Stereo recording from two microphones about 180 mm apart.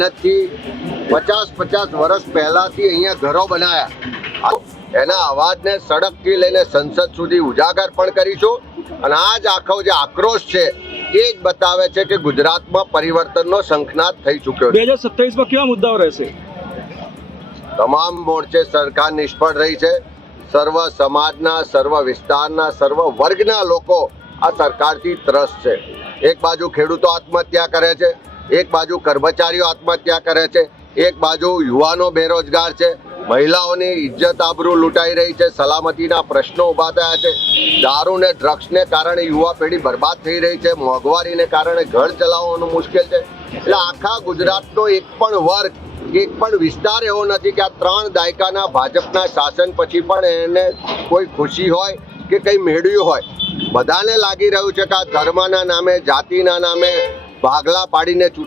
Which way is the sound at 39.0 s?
5° right (ahead or behind).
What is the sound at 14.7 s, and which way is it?
Speech, 45° right (ahead or behind).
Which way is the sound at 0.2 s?
15° left (ahead or behind).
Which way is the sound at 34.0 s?
10° right (ahead or behind).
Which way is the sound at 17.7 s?
10° right (ahead or behind).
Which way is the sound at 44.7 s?
10° right (ahead or behind).